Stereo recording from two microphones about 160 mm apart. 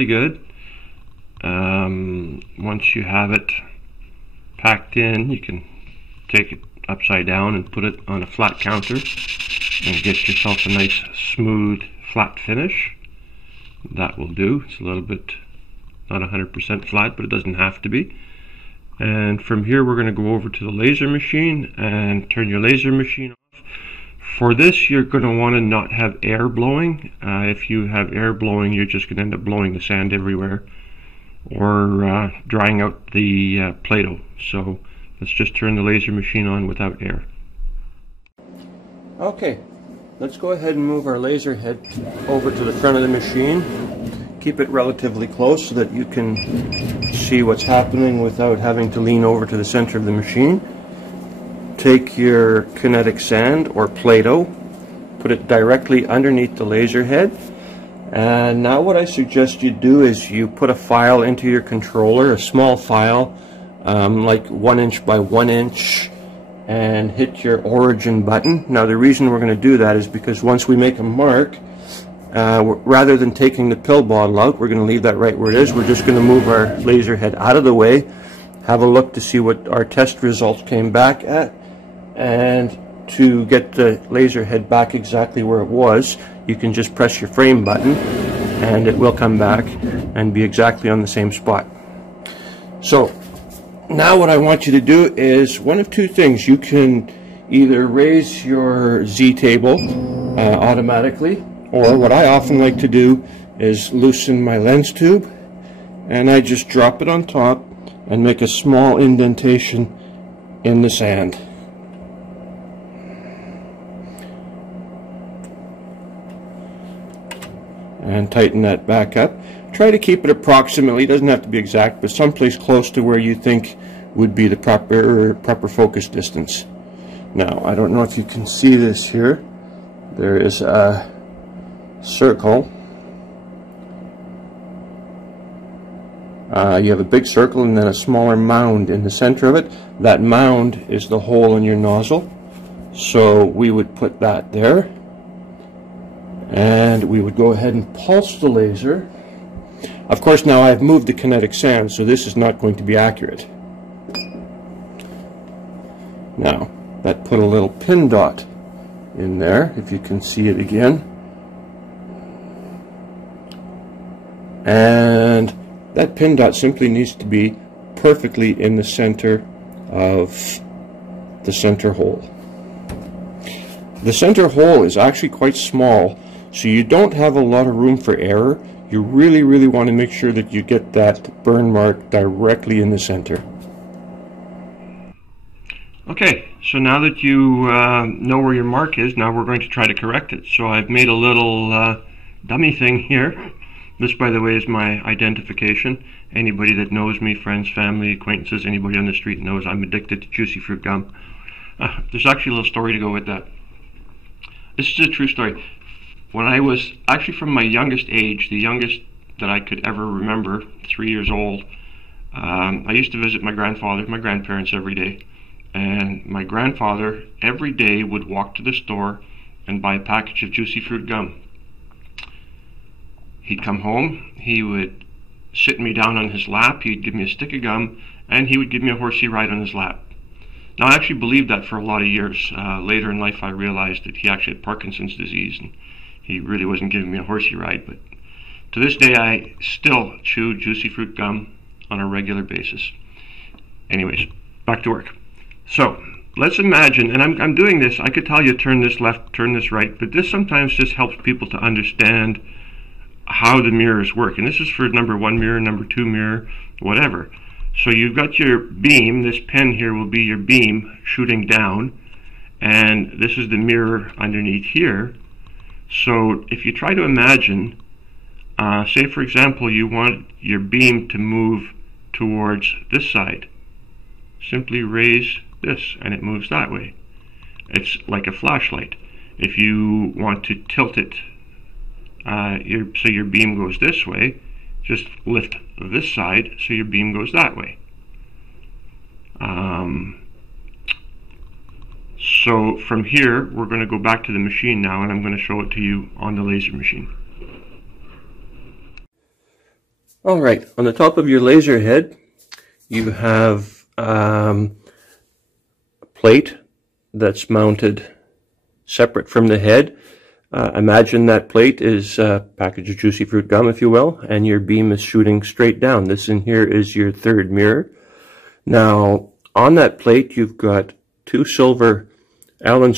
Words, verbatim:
good. Um, once you have it packed in, you can take it upside down and put it on a flat counter and get yourself a nice smooth flat finish. That will do. It's a little bit not one hundred percent flat, but it doesn't have to be. And from here we're going to go over to the laser machine and turn your laser machine off. For this, you're going to want to not have air blowing. Uh, if you have air blowing, you're just going to end up blowing the sand everywhere, or uh, drying out the uh, Play-Doh. So let's just turn the laser machine on without air. Okay, let's go ahead and move our laser head over to the front of the machine. Keep it relatively close so that you can see what's happening without having to lean over to the center of the machine. Take your kinetic sand or Play-Doh, put it directly underneath the laser head. And now what I suggest you do is you put a file into your controller, a small file, um, like one inch by one inch, and hit your origin button. Now the reason we're going to do that is because once we make a mark, uh, rather than taking the pill bottle out, we're going to leave that right where it is. We're just going to move our laser head out of the way, have a look to see what our test results came back at, and to get the laser head back exactly where it was, you can just press your frame button and it will come back and be exactly on the same spot. So now what I want you to do is one of two things. You can either raise your Z-table uh, automatically, or what I often like to do is loosen my lens tube, and I just drop it on top and make a small indentation in the sand. And tighten that back up. Try to keep it approximately, it doesn't have to be exact, but someplace close to where you think would be the proper proper focus distance. Now, I don't know if you can see this here. There is a circle. Uh, you have a big circle and then a smaller mound in the center of it. That mound is the hole in your nozzle. So we would put that there. And we would go ahead and pulse the laser. Of course, now I've moved the kinetic sand, so this is not going to be accurate. Now, that put a little pin dot in there, if you can see it again. And that pin dot simply needs to be perfectly in the center of the center hole. The center hole is actually quite small, so you don't have a lot of room for error. You really, really want to make sure that you get that burn mark directly in the center. Okay, so now that you uh, know where your mark is, now we're going to try to correct it. So I've made a little uh, dummy thing here. This, by the way, is my identification. Anybody that knows me, friends, family, acquaintances, anybody on the street knows I'm addicted to Juicy Fruit gum. Uh, there's actually a little story to go with that. This is a true story. When I was, actually from my youngest age, the youngest that I could ever remember, three years old, um, I used to visit my grandfather, my grandparents every day. And my grandfather every day would walk to the store and buy a package of Juicy Fruit gum. He'd come home, he would sit me down on his lap, he'd give me a stick of gum, and he would give me a horsey ride on his lap. Now, I actually believed that for a lot of years. Uh, later in life, I realized that he actually had Parkinson's disease, and he really wasn't giving me a horsey ride. But to this day, I still chew Juicy Fruit gum on a regular basis. Anyways, back to work. So, let's imagine, and I'm, I'm doing this, I could tell you turn this left, turn this right, but this sometimes just helps people to understand how the mirrors work. And this is for number one mirror, number two mirror, whatever. So you've got your beam, this pen here will be your beam shooting down, and this is the mirror underneath here. So if you try to imagine, uh, say for example you want your beam to move towards this side, simply raise this and it moves that way. It's like a flashlight. If you want to tilt it, uh, your, so your beam goes this way, just lift this side so your beam goes that way. Um, so from here we're going to go back to the machine now, and I'm going to show it to you on the laser machine. Alright, on the top of your laser head you have um, a plate that's mounted separate from the head. Uh, imagine that plate is a package of Juicy Fruit gum, if you will, and your beam is shooting straight down. This in here is your third mirror. Now, on that plate, you've got two silver Allen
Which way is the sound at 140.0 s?
40° right (ahead or behind).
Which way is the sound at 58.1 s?
30° right (ahead or behind).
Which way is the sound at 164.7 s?
15° right (ahead or behind).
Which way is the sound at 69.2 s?
15° right (ahead or behind).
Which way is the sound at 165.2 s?
40° right (ahead or behind).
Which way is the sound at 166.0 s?
55° right (ahead or behind).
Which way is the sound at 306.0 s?
5° right (ahead or behind).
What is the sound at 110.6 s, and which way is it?
A man's voice, 45° right (ahead or behind).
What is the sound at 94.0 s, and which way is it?
A man's voice, 35° right (ahead or behind).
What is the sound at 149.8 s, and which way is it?
Speech, 45° right (ahead or behind).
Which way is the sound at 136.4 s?
30° right (ahead or behind).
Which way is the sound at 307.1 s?
10° right (ahead or behind).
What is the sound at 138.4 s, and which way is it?
Speech, 20° right (ahead or behind).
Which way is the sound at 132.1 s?
25° right (ahead or behind).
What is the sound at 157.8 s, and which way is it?
Speech, 25° right (ahead or behind).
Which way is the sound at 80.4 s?
30° right (ahead or behind).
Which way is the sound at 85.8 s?
10° right (ahead or behind).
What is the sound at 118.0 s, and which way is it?
A man's voice, 50° right (ahead or behind).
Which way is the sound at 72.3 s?
20° right (ahead or behind).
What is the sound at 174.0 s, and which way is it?
Speech, 50° right (ahead or behind).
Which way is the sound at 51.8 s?
15° right (ahead or behind).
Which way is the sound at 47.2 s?
15° right (ahead or behind).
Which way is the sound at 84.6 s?
30° right (ahead or behind).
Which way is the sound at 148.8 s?
80° right.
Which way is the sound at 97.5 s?
70° right (ahead or behind).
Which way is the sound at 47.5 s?
30° right (ahead or behind).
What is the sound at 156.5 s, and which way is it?
Speech, 45° right (ahead or behind).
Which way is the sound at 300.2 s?
Centre (ahead or behind).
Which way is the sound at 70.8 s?
35° right (ahead or behind).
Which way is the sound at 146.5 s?
45° right (ahead or behind).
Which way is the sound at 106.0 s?
60° right (ahead or behind).